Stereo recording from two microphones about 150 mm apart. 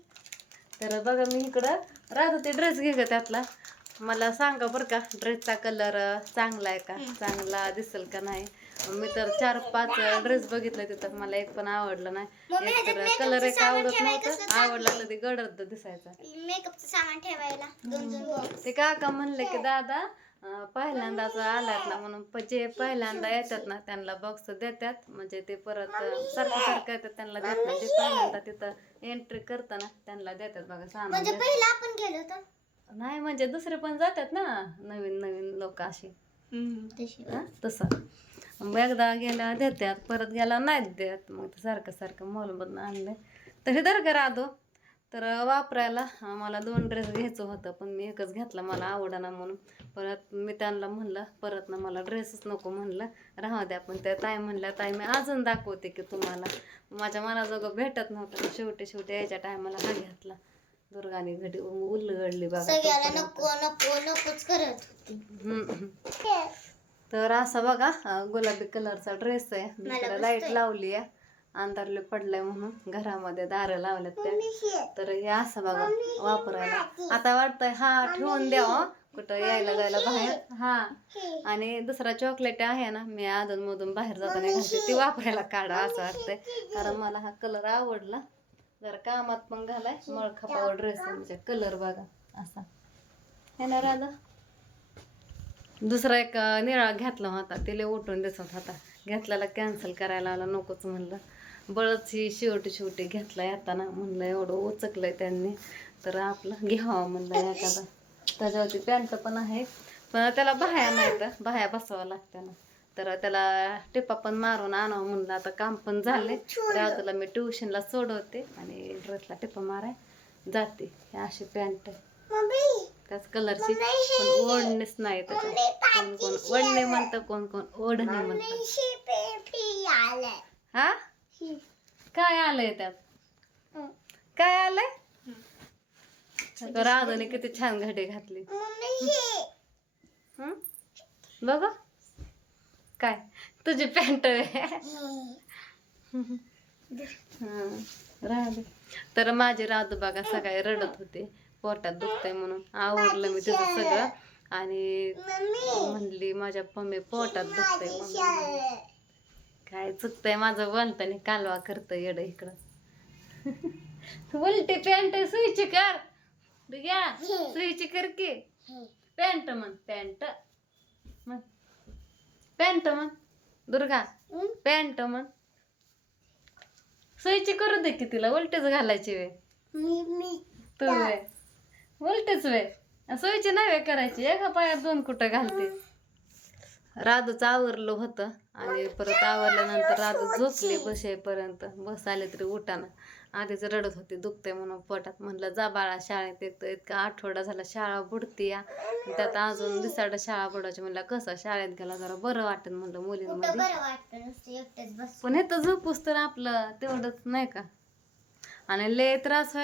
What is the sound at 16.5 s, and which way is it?
A child's voice, 40° left (ahead or behind).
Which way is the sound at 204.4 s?
30° right (ahead or behind).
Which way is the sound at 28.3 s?
10° right (ahead or behind).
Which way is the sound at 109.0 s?
20° left (ahead or behind).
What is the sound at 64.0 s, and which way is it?
A child's voice, 90° left.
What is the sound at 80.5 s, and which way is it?
A child's voice, 15° right (ahead or behind).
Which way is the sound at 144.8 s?
15° left (ahead or behind).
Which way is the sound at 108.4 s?
15° left (ahead or behind).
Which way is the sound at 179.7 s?
20° left (ahead or behind).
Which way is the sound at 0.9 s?
5° left (ahead or behind).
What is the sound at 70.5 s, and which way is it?
A child's voice, 20° right (ahead or behind).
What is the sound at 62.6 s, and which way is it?
Music, 50° left (ahead or behind).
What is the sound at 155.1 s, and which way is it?
A child's voice, 45° left (ahead or behind).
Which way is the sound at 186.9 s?
5° right (ahead or behind).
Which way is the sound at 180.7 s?
10° left (ahead or behind).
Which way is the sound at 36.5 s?
35° left (ahead or behind).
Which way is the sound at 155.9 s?
10° left (ahead or behind).